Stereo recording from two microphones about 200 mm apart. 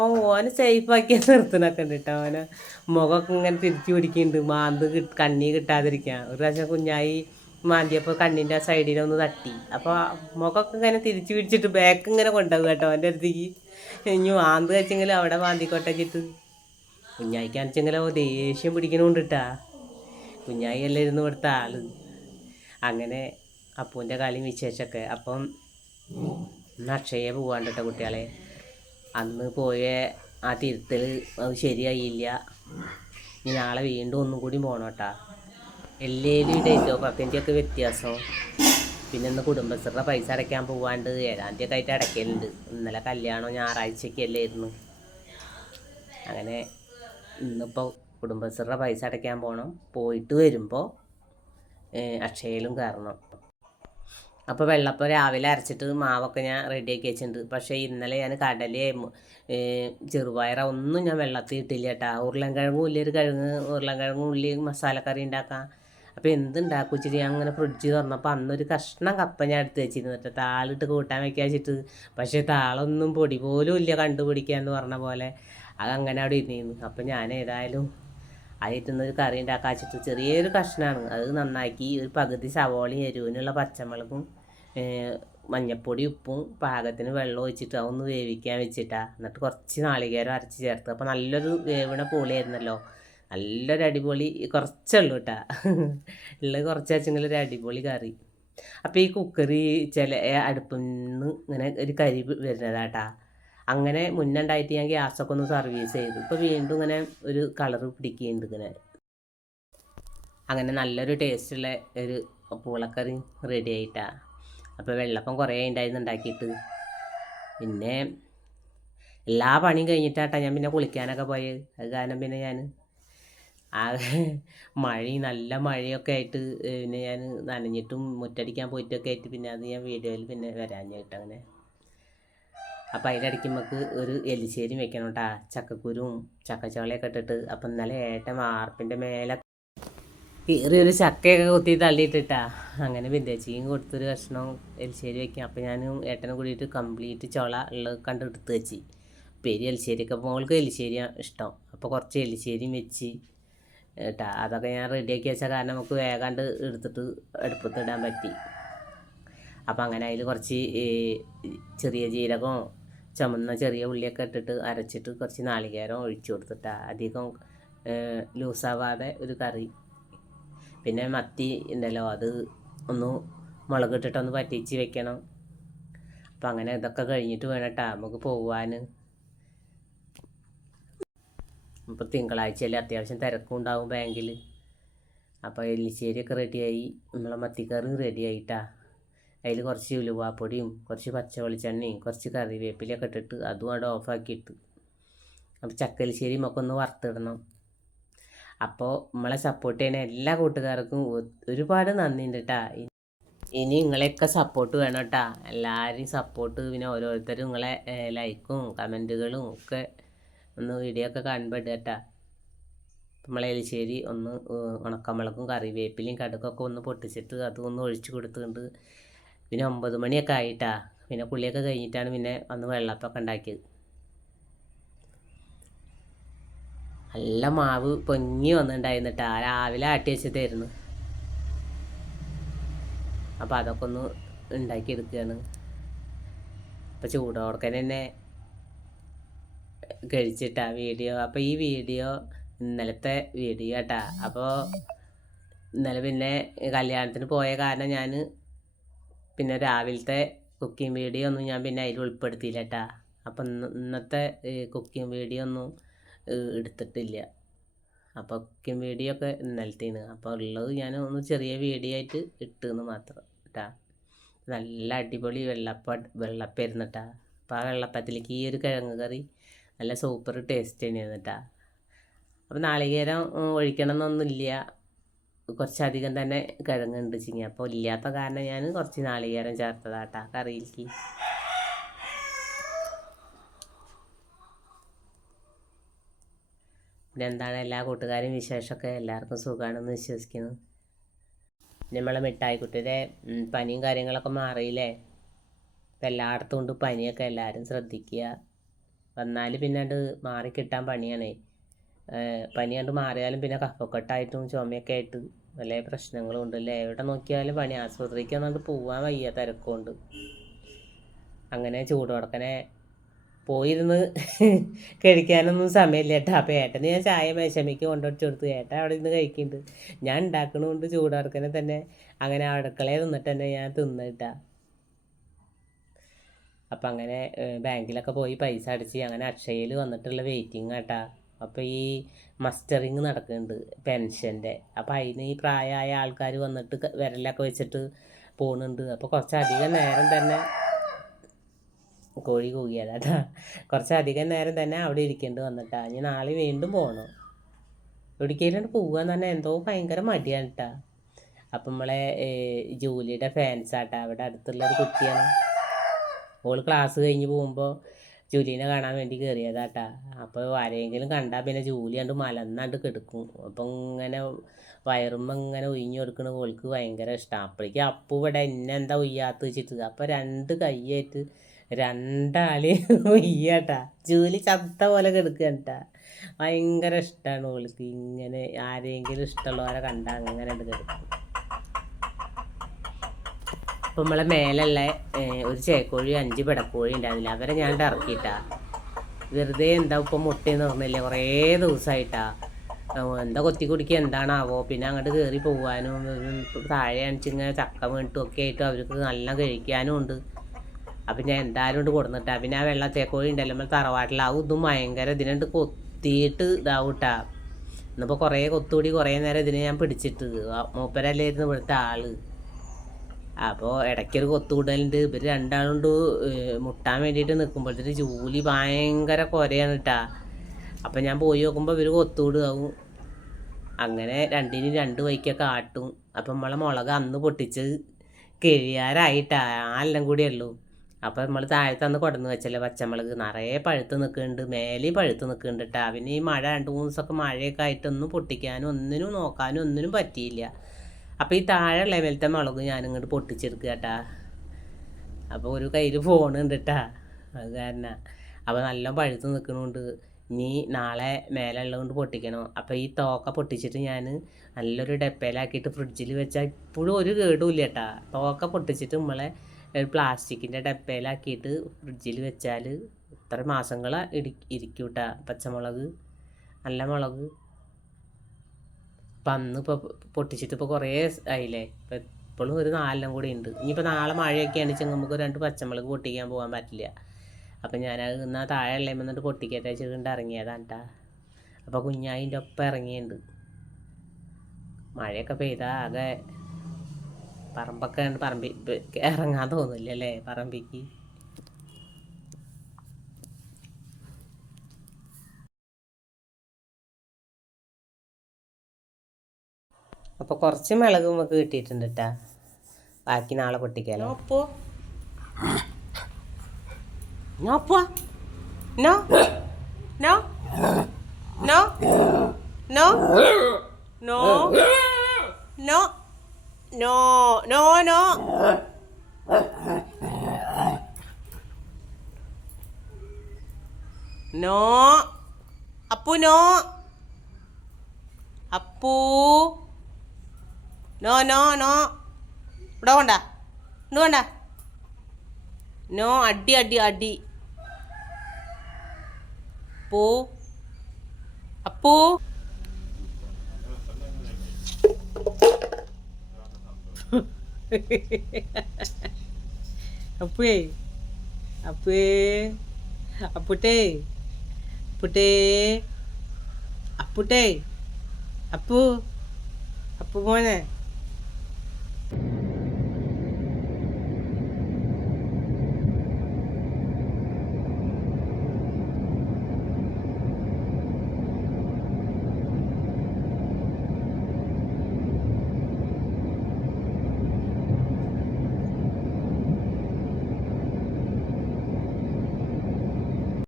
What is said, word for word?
ഓന് സേഫാക്കിയാൽ നിർത്തണൊക്കെ ഉണ്ട് കേട്ടോ. അവനെ മുഖമൊക്കെ ഇങ്ങനെ തിരിച്ചു പിടിക്കുന്നുണ്ട്, മാന്ത് കിട്ട് കണ്ണി കിട്ടാതിരിക്കാൻ. ഒരു പ്രാവശ്യം കുഞ്ഞായി മാന്തിയപ്പോൾ കണ്ണിൻ്റെ ആ സൈഡിലൊന്ന് തട്ടി. അപ്പോൾ മുഖമൊക്കെ ഇങ്ങനെ തിരിച്ചു പിടിച്ചിട്ട് ബാക്ക് ഇങ്ങനെ കൊണ്ടുപോകും കേട്ടോ അവൻ്റെ അടുത്തേക്ക്. ഇനി മാന്ത് വെച്ചെങ്കിലും അവിടെ മാന്തിക്കോട്ടെ വെച്ചിട്ട് കുഞ്ഞായിക്ക് അനച്ചെങ്കിലും ദേഷ്യം പിടിക്കണോണ്ടിട്ടാ. കുഞ്ഞായി എല്ലാം ഇരുന്ന് കൊടുത്ത ആള്. അങ്ങനെ അപ്പൂൻ്റെ കളിയും വിശേഷമൊക്കെ. അപ്പം ഇന്ന് അക്ഷയെ പോകാണ്ട് കേട്ടോ കുട്ടികളെ. അന്ന് പോയ ആ തിരുത്തൽ അത് ശരിയായില്ല. ഇനി നാളെ വീണ്ടും ഒന്നും കൂടി പോകണം കേട്ടോ. എല്ലാവരും ഡേറ്റ് ഓഫ് ബർത്തിൻ്റെയൊക്കെ വ്യത്യാസം. പിന്നെ ഇന്ന് കുടുംബശ്രീയുടെ പൈസ അടയ്ക്കാൻ പോകാണ്ട് ഏഴാം തീയതി ഒക്കെ ആയിട്ട് അടയ്ക്കലുണ്ട്. ഇന്നലെ കല്യാണം ഞായറാഴ്ചയൊക്കെ അല്ലായിരുന്നു. അങ്ങനെ ഇന്നിപ്പോൾ കുടുംബശ്രീയുടെ പൈസ അടയ്ക്കാൻ പോകണം. പോയിട്ട് വരുമ്പോൾ അക്ഷയയിലും കയറണം. അപ്പോൾ വെള്ളപ്പം രാവിലെ അരച്ചിട്ട് മാവൊക്കെ ഞാൻ റെഡിയാക്കി വെച്ചിട്ടുണ്ട്. പക്ഷേ ഇന്നലെ ഞാൻ കടലയും ചെറുപയറ ഒന്നും ഞാൻ വെള്ളത്തിൽ ഇട്ടില്ല കേട്ടോ. ഉരുളൻകിഴങ്ങും ഉള്ളിയൊരു കിഴങ്ങ് ഉരുളൻകിഴങ്ങും ഉള്ളി മസാലക്കറി ഉണ്ടാക്കാം. അപ്പോൾ എന്തുണ്ടാക്കും വെച്ചിട്ട് ഞാൻ അങ്ങനെ ഫ്രിഡ്ജ് തുറന്നപ്പോൾ അന്നൊരു കഷ്ണം കപ്പ ഞാൻ എടുത്ത് വെച്ചിരുന്നു കേട്ടോ. താളിട്ട് കൂട്ടാൻ വെക്കാൻ വെച്ചിട്ട്. പക്ഷേ താളൊന്നും പൊടി പോലും ഇല്ല കണ്ടുപിടിക്കുക എന്ന് പറഞ്ഞ പോലെ. അതങ്ങനെ അവിടെ ഇരുന്നിരുന്നു. അപ്പോൾ ഞാൻ ഏതായാലും അതിട്ടുന്നൊരു കറി ഉണ്ടാക്കാൻ വെച്ചിട്ട് ചെറിയൊരു കഷ്ണമാണ് അത് നന്നാക്കി ഒരു പകുതി സവോളയും എരിവിനുള്ള പച്ചമുളകും മഞ്ഞപ്പൊടി ഉപ്പും പാകത്തിന് വെള്ളം ഒഴിച്ചിട്ട് അതൊന്ന് വേവിക്കാൻ വെച്ചിട്ടാണ്. എന്നിട്ട് കുറച്ച് നാളികേരം അരച്ച് ചേർത്ത്. അപ്പോൾ നല്ലൊരു വേവണ പൊളിയായിരുന്നല്ലോ. നല്ലൊരു അടിപൊളി കുറച്ചുള്ളൂ കേട്ടോ. ഉള്ളത് കുറച്ച് വെച്ചെങ്കിൽ ഒരു അടിപൊളി കറി. അപ്പോൾ ഈ കുക്കറി ചില അടുപ്പിൽ നിന്ന് ഇങ്ങനെ ഒരു കരി വരുന്നതാട്ടാ. അങ്ങനെ മുന്നുണ്ടായിട്ട് ഞാൻ ഗ്യാസൊക്കെ ഒന്ന് സർവീസ് ചെയ്തു. ഇപ്പോൾ വീണ്ടും ഇങ്ങനെ ഒരു കളറ് പിടിക്കുന്നുണ്ട് ഇങ്ങനെ. അങ്ങനെ നല്ലൊരു ടേസ്റ്റുള്ള ഒരു പൂളക്കറി റെഡി ആയിട്ടാണ്. അപ്പോൾ വെള്ളപ്പം കുറേ ഉണ്ടായിരുന്നു ഉണ്ടാക്കിയിട്ട്. പിന്നെ എല്ലാ പണിയും കഴിഞ്ഞിട്ടാട്ടാ ഞാൻ പിന്നെ കുളിക്കാനൊക്കെ പോയത്. അത് കാരണം പിന്നെ ഞാൻ ആ മഴയും നല്ല മഴയൊക്കെ ആയിട്ട് പിന്നെ ഞാൻ നനഞ്ഞിട്ടും മുറ്റടിക്കാൻ പോയിട്ടൊക്കെ ആയിട്ട് പിന്നെ അത് ഞാൻ വീഡിയോയിൽ പിന്നെ വരാഞ്ഞിട്ട് അങ്ങനെ. അപ്പോൾ അതിലിടയ്ക്ക് നമുക്ക് ഒരു എലിശ്ശേരി വെക്കണം കേട്ടോ. ചക്കക്കുരും ചക്കച്ചോളയൊക്കെ ഇട്ടിട്ട്. അപ്പം ഇന്നലെ ഏട്ടൻ വാർപ്പിൻ്റെ മേലെ കീറിയൊരു ചക്കയൊക്കെ കുത്തി തള്ളിയിട്ടിട്ടാ. അങ്ങനെ വിന്തേച്ചിയും കൊടുത്തൊരു കഷ്ണം എലിശ്ശേരി വെക്കാം. അപ്പോൾ ഞാൻ ഏട്ടനെ കൂടിയിട്ട് കംപ്ലീറ്റ് ചോള ഉള്ളത് കണ്ട് എടുത്ത് വെച്ച് പെരി എലിശ്ശേരിയൊക്കെ മോൾക്ക് എലിശ്ശേരിയാണ് ഇഷ്ടം. അപ്പോൾ കുറച്ച് എലിശ്ശേരിയും വെച്ച് കേട്ടാ. അതൊക്കെ ഞാൻ റെഡിയാക്കി വെച്ചാൽ കാരണം നമുക്ക് വേഗാണ്ട് എടുത്തിട്ട് അടുപ്പത്തിടാൻ പറ്റി. അപ്പം അങ്ങനെ അതിൽ കുറച്ച് ചെറിയ ജീരകവും ചുമന്ന ചെറിയ ഉള്ളിയൊക്കെ ഇട്ടിട്ട് അരച്ചിട്ട് കുറച്ച് നാളികേരം ഒഴിച്ചു കൊടുത്തിട്ടാണ്. അധികം ലൂസാവാതെ ഒരു കറി. പിന്നെ മത്തി ഉണ്ടല്ലോ അത് ഒന്ന് മുളകിട്ടിട്ടൊന്ന് പറ്റിച്ച് വെക്കണം. അപ്പം അങ്ങനെ ഇതൊക്കെ കഴിഞ്ഞിട്ട് വേണട്ടാ നമുക്ക് പോവാൻ. ഇപ്പോൾ തിങ്കളാഴ്ചയല്ലേ അത്യാവശ്യം തിരക്കും ഉണ്ടാവും ബാങ്കിൽ. അപ്പോൾ എലിശ്ശേരിയൊക്കെ റെഡിയായി. നമ്മളെ മത്തിക്കറി റെഡി ആയിട്ടാ. അതിൽ കുറച്ച് ഉലുവാപ്പൊടിയും കുറച്ച് പച്ച വെളിച്ചെണ്ണയും കുറച്ച് കറിവേപ്പിലൊക്കെ ഇട്ടിട്ട് അതും അവിടെ ഓഫാക്കിയിട്ട്. അപ്പോൾ ചക്കലിശ്ശേരിയും ഒക്കെ ഒന്ന് വറുത്തിടണം. അപ്പോൾ നമ്മളെ സപ്പോർട്ട് ചെയ്യുന്ന എല്ലാ കൂട്ടുകാർക്കും ഒരുപാട് നന്ദിയുണ്ട് കേട്ടാ. ഇനി നിങ്ങളെയൊക്കെ സപ്പോർട്ട് വേണം കേട്ടാ. എല്ലാവരെയും സപ്പോർട്ട്. പിന്നെ ഓരോരുത്തരും നിങ്ങളെ ലൈക്കും കമൻറ്റുകളും ഒക്കെ ഒന്ന് വീഡിയോ ഒക്കെ കാണുമ്പോൾ കേട്ടാ. നമ്മളെ എലിശ്ശേരി ഒന്ന് ഉണക്കമുളകും കറിവേപ്പിലയും കടുകൊക്കെ ഒന്ന് പൊട്ടിച്ചിട്ട് അതൊന്ന് ഒഴിച്ച് കൊടുത്തിട്ടുണ്ട്. പിന്നെ ഒമ്പത് മണിയൊക്കെ ആയിട്ടാ. പിന്നെ കുളിയൊക്കെ കഴിഞ്ഞിട്ടാണ് പിന്നെ അന്ന് വെള്ളപ്പൊക്കെ ഉണ്ടാക്കിയത്. നല്ല മാവ് പൊങ്ങി വന്നിട്ടുണ്ടായിരുന്നിട്ടാ. രാവിലെ ആട്ടി വെച്ചതായിരുന്നു. അപ്പോൾ അതൊക്കെ ഒന്ന് ഉണ്ടാക്കിയെടുക്കുകയാണ്. അപ്പോൾ ചൂടോടക്കൻ തന്നെ കഴിച്ചിട്ടാ വീഡിയോ. അപ്പോൾ ഈ വീഡിയോ ഇന്നലത്തെ വീഡിയോ കേട്ടാ. അപ്പോൾ ഇന്നലെ പിന്നെ കല്യാണത്തിന് പോയ കാരണം ഞാൻ പിന്നെ രാവിലത്തെ കുക്കിംഗ് വീഡിയോ ഒന്നും ഞാൻ പിന്നെ അതിൽ ഉൾപ്പെടുത്തിയില്ല കേട്ടാ. അപ്പം ഇന്നത്തെ കുക്കിംഗ് വീഡിയോ ഒന്നും എടുത്തിട്ടില്ല. അപ്പോൾ കുക്കിംഗ് വീഡിയോ ഒക്കെ ഇന്നലത്തേന്. അപ്പോൾ ഉള്ളത് ഞാൻ ഒന്ന് ചെറിയ വീഡിയോ ആയിട്ട് ഇട്ടെന്ന് മാത്രം കേട്ടാ. നല്ല അടിപൊളി വെള്ളപ്പ വെള്ളപ്പായിരുന്നു കേട്ടാ. അപ്പോൾ ആ വെള്ളപ്പത്തിലേക്ക് ഈ ഒരു കിഴങ്ങ് കറി നല്ല സൂപ്പർ ടേസ്റ്റ് തന്നെയായിരുന്നു കേട്ടാ. അപ്പോൾ നാളികേരം ഒഴിക്കണം എന്നൊന്നുമില്ല. കുറച്ചധികം തന്നെ കിഴങ്ങുണ്ട് ചിങ്ങി. അപ്പോൾ ഇല്ലാത്ത കാരണം ഞാൻ കുറച്ച് നാളികേരം ചേർത്തതാട്ടാ കറിയിലേക്ക്. പിന്നെ എന്താണ് എല്ലാ കൂട്ടുകാരും വിശേഷമൊക്കെ എല്ലാവർക്കും സുഖമാണെന്ന് വിശ്വസിക്കുന്നു. നമ്മളെ മിഠായിക്കുട്ടിയുടെ പനിയും കാര്യങ്ങളൊക്കെ മാറിയില്ലേ. ഇപ്പം എല്ലായിടത്തും ഉണ്ട് പനിയൊക്കെ, എല്ലാവരും ശ്രദ്ധിക്കുക. വന്നാൽ പിന്നീട് മാറിക്കിട്ടാൻ പണിയാണേ. പനി കണ്ട് മാറിയാലും പിന്നെ കഫക്കെട്ടായിട്ടും ചുമയൊക്കെ ആയിട്ട് പല പ്രശ്നങ്ങളും ഉണ്ടല്ലേ. എവിടെ നോക്കിയാലും പനി. ആശുപത്രിക്ക് വന്നിട്ട് പോകാൻ വയ്യ, തിരക്കുണ്ട്. അങ്ങനെ ചൂടോടക്കനെ പോയിരുന്ന് കഴിക്കാനൊന്നും സമയമില്ല കേട്ടോ. അപ്പോൾ ഏട്ടന് ഞാൻ ചായ മേശമയ്ക്ക് കൊണ്ടുവച്ച് കൊടുത്തു. ഏട്ടൻ അവിടെ നിന്ന് കഴിക്കുന്നുണ്ട്. ഞാൻ ഉണ്ടാക്കണമുണ്ട് ചൂടോടക്കനെ തന്നെ. അങ്ങനെ അടുക്കളയിൽ നിന്നിട്ട് തന്നെ ഞാൻ തിന്നിട്ടാ. അപ്പം അങ്ങനെ ബാങ്കിലൊക്കെ പോയി പൈസ അടിച്ച് അങ്ങനെ അക്ഷയയിൽ വന്നിട്ടുള്ള വെയിറ്റിംഗ് കേട്ടാ. അപ്പോൾ ഈ മസ്റ്ററിങ് നടക്കുന്നുണ്ട് പെൻഷൻ്റെ. അപ്പോൾ അതിന് ഈ പ്രായമായ ആൾക്കാർ വന്നിട്ട് വിരലൊക്കെ വെച്ചിട്ട് പോകുന്നുണ്ട്. അപ്പോൾ കുറച്ചധികം നേരം തന്നെ കോഴി കൂകിയതാട്ടാ. കുറച്ചധികം നേരം തന്നെ അവിടെ ഇരിക്കേണ്ടി വന്നിട്ടാ. ഇനി നാളെ വീണ്ടും പോകണം. എവിടേക്കായിട്ട് പോകാൻ തന്നെ എന്തോ ഭയങ്കര മടിയാണ് കേട്ടാ. അപ്പം നമ്മളെ ജൂലിയുടെ ഫാൻസാട്ടാ. അവിടെ അടുത്തുള്ളൊരു കുട്ടിയാണ്. ഓൾ ക്ലാസ് കഴിഞ്ഞ് പോകുമ്പോൾ ജൂലീനെ കാണാൻ വേണ്ടി കയറിയതാട്ടാ. അപ്പോൾ ആരെങ്കിലും കണ്ടാൽ പിന്നെ ജൂലി കണ്ട് മലന്നാണ്ട് കിടക്കും. അപ്പം ഇങ്ങനെ വയറുമ്പോൾ ഇങ്ങനെ ഉയ്ഞ്ഞു കൊടുക്കണ ഓൾക്ക് ഭയങ്കര ഇഷ്ടമാണ്. അപ്പോഴേക്കും അപ്പു ഇവിടെ എന്നെ എന്താ ഉയ്യാത്ത വെച്ചിട്ട് അപ്പോൾ രണ്ട് കയ്യായിട്ട് രണ്ടാളി ഉയ്യാട്ടാ. ജൂലി ചത്ത പോലെ കിടക്കുകട്ടാ. ഭയങ്കര ഇഷ്ടമാണ് ഓൾക്ക്. ഇങ്ങനെ ആരെങ്കിലും ഇഷ്ടമുള്ളവരെ കണ്ടാൽ അങ്ങനെ കിടക്കും. അപ്പോൾ നമ്മളെ മേലുള്ള ഒരു ചേക്കോഴി അഞ്ച് പിടക്കോഴി ഉണ്ടായിരുന്നില്ല. അവരെ ഞാൻ ഇറക്കിയിട്ടാ. വെറുതെ എന്താ ഇപ്പം മുട്ടയെന്ന് പറഞ്ഞില്ലേ കുറേ ദിവസമായിട്ടാ. എന്താ കൊത്തി കുടിക്കുക എന്താണാവോ. പിന്നെ അങ്ങോട്ട് കയറി പോകാനും താഴെ അണിച്ചിങ്ങനെ ചക്ക വീണിട്ടും ഒക്കെ ആയിട്ടും അവർക്ക് നല്ല കഴിക്കാനും ഉണ്ട്. അപ്പം ഞാൻ എന്തായാലും കൊണ്ട് കൊടുന്നിട്ടാ. പിന്നെ ആ വെള്ള ചേക്കോഴി ഉണ്ടല്ലോ നമ്മൾ തറവാട്ടിലാവും. ഇതും ഭയങ്കര ഇതിനുണ്ട് കൊത്തിയിട്ട് ഇതാവൂട്ടാ. ഇന്നിപ്പോൾ കുറേ കൊത്തുകൂടി കുറേ നേരം ഇതിനെ ഞാൻ പിടിച്ചിട്ട്. മൂപ്പരല്ലായിരുന്നു ഇവിടുത്തെ ആള്. അപ്പോൾ ഇടയ്ക്കൊരു കൊത്തുകൂടലുണ്ട്. ഇവർ രണ്ടാളുകൊണ്ട് മുട്ടാൻ വേണ്ടിയിട്ട് നിൽക്കുമ്പോഴത്തേക്ക് ജൂലി ഭയങ്കര കുരയാണ് കേട്ടാ. അപ്പം ഞാൻ പോയി നോക്കുമ്പോൾ ഇവർ കൊത്തുകൂടാവും. അങ്ങനെ രണ്ടിനും രണ്ട് വൈക്കൊക്കെ ആട്ടും. അപ്പം നമ്മളെ മുളക് അന്ന് പൊട്ടിച്ച് കിഴിയാറായിട്ടാ. ആലെല്ലാം കൂടിയേ ഉള്ളൂ. അപ്പോൾ നമ്മൾ താഴത്ത് അന്ന് കൊടന്ന് വെച്ചല്ലേ പച്ചമുളക് നിറയെ പഴുത്ത് നിൽക്കുന്നുണ്ട്. മേലെയും പഴുത്ത് നിൽക്കുന്നുണ്ട് കേട്ടാ. പിന്നെ ഈ മഴ രണ്ട് മൂന്ന് ദിവസമൊക്കെ മഴയൊക്കെ ആയിട്ടൊന്നും പൊട്ടിക്കാനും ഒന്നിനും നോക്കാനും ഒന്നിനും പറ്റിയില്ല. അപ്പോൾ ഈ താഴെ ലെവലത്തെ മുളക് ഞാനിങ്ങോട്ട് പൊട്ടിച്ചെടുക്കുക കേട്ടാ. അപ്പോൾ ഒരു കയ്യിൽ ഫോണുണ്ട് കേട്ടാ. അത് കാരണം അപ്പോൾ നല്ല പഴുത്ത് നിൽക്കണുണ്ട്. ഇനി നാളെ മേലെ ഉള്ളതുകൊണ്ട് പൊട്ടിക്കണം. അപ്പോൾ ഈ തോക്ക പൊട്ടിച്ചിട്ട് ഞാൻ നല്ലൊരു ഡപ്പയിലാക്കിയിട്ട് ഫ്രിഡ്ജിൽ വെച്ചാൽ ഇപ്പോഴും ഒരു കേടുമില്ല കേട്ടാ. തോക്ക പൊട്ടിച്ചിട്ട് നമ്മളെ ഒരു പ്ലാസ്റ്റിക്കിൻ്റെ ഡപ്പയിലാക്കിയിട്ട് ഫ്രിഡ്ജിൽ വെച്ചാൽ ഇത്ര മാസങ്ങൾ ഇടി ഇരിക്കും കേട്ടാ. പച്ചമുളക് നല്ല മുളക്. അപ്പം അന്ന് ഇപ്പോൾ പൊട്ടിച്ചിട്ട് ഇപ്പോൾ കുറേ ആയില്ലേ. ഇപ്പം ഇപ്പോഴും ഒരു നാലെണ്ണം കൂടി ഉണ്ട്. ഇനിയിപ്പോൾ നാളെ മഴയൊക്കെയാണ് വെച്ചാൽ നമുക്ക് രണ്ട് പച്ചമുളക് പൊട്ടിക്കാൻ പോകാൻ പറ്റില്ല. അപ്പം ഞാനത് എന്നാൽ താഴെ ഉള്ളതിൽ വന്നിട്ട് പൊട്ടിക്കട്ടെ വെച്ചിട്ട് ഇറങ്ങിയതാണ് കേട്ടാ. അപ്പോൾ കുഞ്ഞായിൻ്റെ ഒപ്പം ഇറങ്ങിയിട്ടുണ്ട്. മഴയൊക്കെ പെയ്താൽ ആകെ പറമ്പൊക്കെ പറമ്പി ഇറങ്ങാൻ തോന്നില്ല അല്ലേ പറമ്പിക്ക്. അപ്പോൾ കുറച്ച് മുളക് നമുക്ക് കിട്ടിയിട്ടുണ്ട് കേട്ടാ. ബാക്കി നാളെ പൊട്ടിക്കാലോ. അപ്പോൾ no no no no no no no no no no no Appu no Appu no no no ഇവിടെ കൊണ്ട ഇന്ന് കൊണ്ട നോ അടി അടി അടി അപ്പൂ അപ്പൂ അപ്പേ അപ്പേ അപ്പുട്ടേ അപ്പുട്ടേ അപ്പുട്ടേ അപ്പു അപ്പു മോനെ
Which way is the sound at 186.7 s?
10° left (ahead or behind).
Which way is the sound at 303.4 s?
55° left (ahead or behind).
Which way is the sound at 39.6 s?
5° left (ahead or behind).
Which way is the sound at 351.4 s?
55° left (ahead or behind).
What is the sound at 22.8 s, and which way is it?
Speech, 5° left (ahead or behind).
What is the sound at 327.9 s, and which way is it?
Speech, 60° left (ahead or behind).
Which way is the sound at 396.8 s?
5° left (ahead or behind).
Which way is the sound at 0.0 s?
5° left (ahead or behind).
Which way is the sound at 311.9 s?
55° left (ahead or behind).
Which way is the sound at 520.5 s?
5° right (ahead or behind).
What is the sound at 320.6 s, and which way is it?
Speech, 55° left (ahead or behind).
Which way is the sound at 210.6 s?
Centre (ahead or behind).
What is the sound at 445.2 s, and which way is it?
Speech, 5° left (ahead or behind).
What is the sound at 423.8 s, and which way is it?
Speech, 5° left (ahead or behind).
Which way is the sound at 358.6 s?
60° left (ahead or behind).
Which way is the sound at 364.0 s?
65° left (ahead or behind).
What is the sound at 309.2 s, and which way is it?
Speech, 60° left (ahead or behind).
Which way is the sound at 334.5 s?
60° left (ahead or behind).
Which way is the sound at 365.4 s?
65° left (ahead or behind).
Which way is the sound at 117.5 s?
Centre (ahead or behind).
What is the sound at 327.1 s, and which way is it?
Speech, 55° left (ahead or behind).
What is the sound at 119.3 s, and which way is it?
Speech, centre (ahead or behind).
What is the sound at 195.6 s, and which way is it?
Speech, 5° left (ahead or behind).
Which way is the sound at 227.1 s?
Centre (ahead or behind).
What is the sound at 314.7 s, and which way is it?
Speech, 50° left (ahead or behind).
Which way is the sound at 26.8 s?
5° left (ahead or behind).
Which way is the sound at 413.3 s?
5° left (ahead or behind).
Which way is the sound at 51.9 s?
5° left (ahead or behind).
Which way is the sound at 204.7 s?
5° right (ahead or behind).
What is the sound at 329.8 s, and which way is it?
Speech, 65° left (ahead or behind).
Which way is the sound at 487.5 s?
Centre (ahead or behind).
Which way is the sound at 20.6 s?
5° left (ahead or behind).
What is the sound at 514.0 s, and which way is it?
Speech, 5° left (ahead or behind).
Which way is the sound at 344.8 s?
15° left (ahead or behind).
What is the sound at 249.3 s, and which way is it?
Speech, 5° left (ahead or behind).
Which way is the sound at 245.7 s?
5° left (ahead or behind).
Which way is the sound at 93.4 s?
5° left (ahead or behind).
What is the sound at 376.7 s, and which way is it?
Speech, 65° left (ahead or behind).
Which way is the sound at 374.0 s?
65° left (ahead or behind).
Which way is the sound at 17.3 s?
Centre (ahead or behind).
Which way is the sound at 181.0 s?
Centre (ahead or behind).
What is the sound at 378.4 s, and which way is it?
Speech, 65° left (ahead or behind).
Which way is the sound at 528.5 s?
5° left (ahead or behind).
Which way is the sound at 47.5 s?
5° left (ahead or behind).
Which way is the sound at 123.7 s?
5° left (ahead or behind).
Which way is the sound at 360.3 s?
60° left (ahead or behind).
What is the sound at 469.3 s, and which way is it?
Speech, centre (ahead or behind).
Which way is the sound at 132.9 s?
5° left (ahead or behind).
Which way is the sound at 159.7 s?
10° left (ahead or behind).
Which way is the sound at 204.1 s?
25° right (ahead or behind).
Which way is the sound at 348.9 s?
60° left (ahead or behind).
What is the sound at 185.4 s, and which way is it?
Speech, 10° left (ahead or behind).